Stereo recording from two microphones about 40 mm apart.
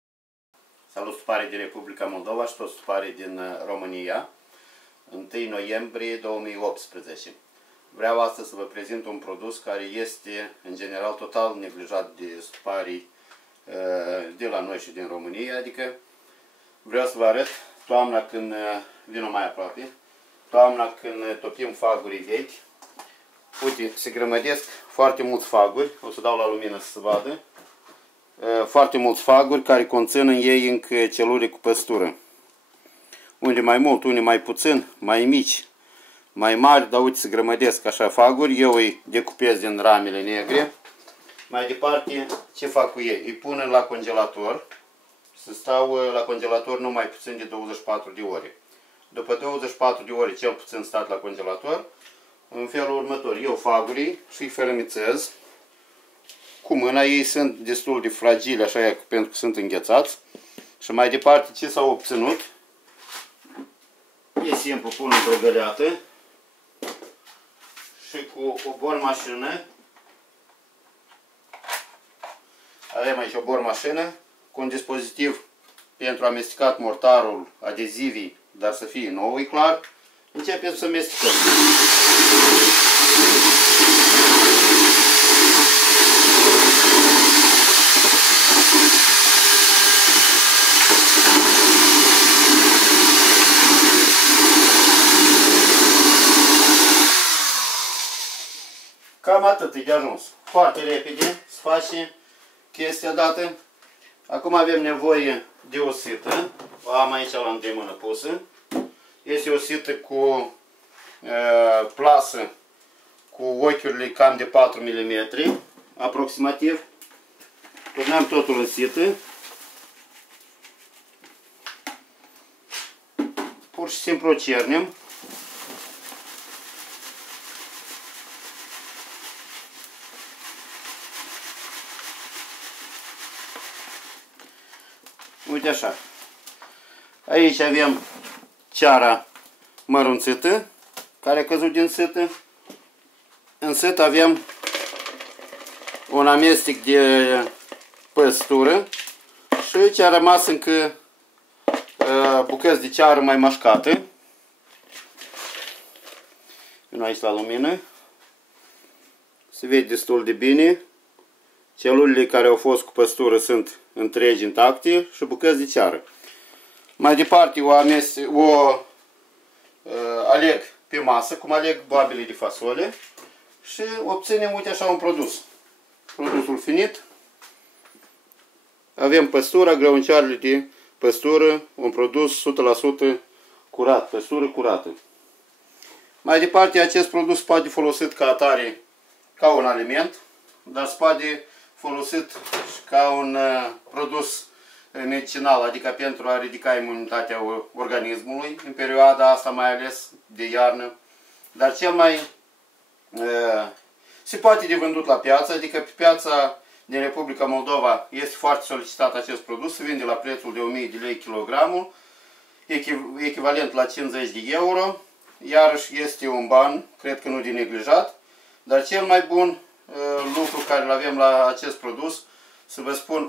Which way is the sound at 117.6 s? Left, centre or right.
Centre.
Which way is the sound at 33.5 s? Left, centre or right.
Left.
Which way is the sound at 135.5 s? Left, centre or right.
Left.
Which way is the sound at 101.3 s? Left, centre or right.
Centre.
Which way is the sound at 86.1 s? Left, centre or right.
Centre.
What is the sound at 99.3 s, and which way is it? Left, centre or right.
Speech, centre.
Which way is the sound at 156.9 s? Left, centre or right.
Left.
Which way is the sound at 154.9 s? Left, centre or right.
Left.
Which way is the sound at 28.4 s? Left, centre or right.
Left.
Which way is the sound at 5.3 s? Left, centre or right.
Centre.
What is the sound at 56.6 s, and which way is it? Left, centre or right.
Speech, centre.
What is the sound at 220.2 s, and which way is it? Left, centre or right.
Speech, left.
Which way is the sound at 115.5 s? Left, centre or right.
Centre.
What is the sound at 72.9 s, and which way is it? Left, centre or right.
Speech, centre.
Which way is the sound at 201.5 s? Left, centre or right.
Left.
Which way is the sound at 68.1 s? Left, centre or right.
Centre.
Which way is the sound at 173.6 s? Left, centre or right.
Left.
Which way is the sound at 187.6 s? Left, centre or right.
Centre.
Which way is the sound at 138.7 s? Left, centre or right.
Left.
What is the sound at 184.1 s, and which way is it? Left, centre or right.
Speech, right.